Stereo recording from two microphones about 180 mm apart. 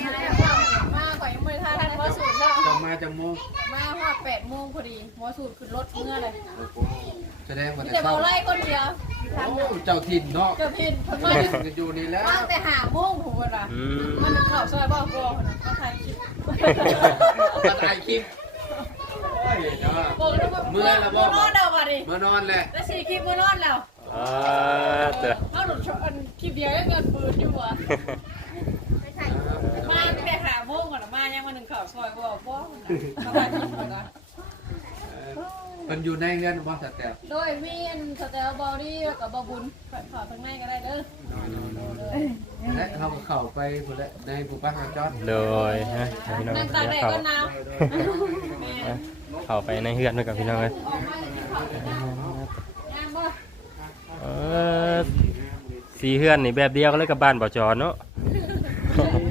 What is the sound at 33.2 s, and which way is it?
Speech, 15° left (ahead or behind).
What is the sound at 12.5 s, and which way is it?
Speech, 15° right (ahead or behind).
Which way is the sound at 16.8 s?
20° right (ahead or behind).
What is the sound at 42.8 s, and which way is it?
Speech, 65° right (ahead or behind).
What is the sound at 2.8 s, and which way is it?
Children playing, 70° right (ahead or behind).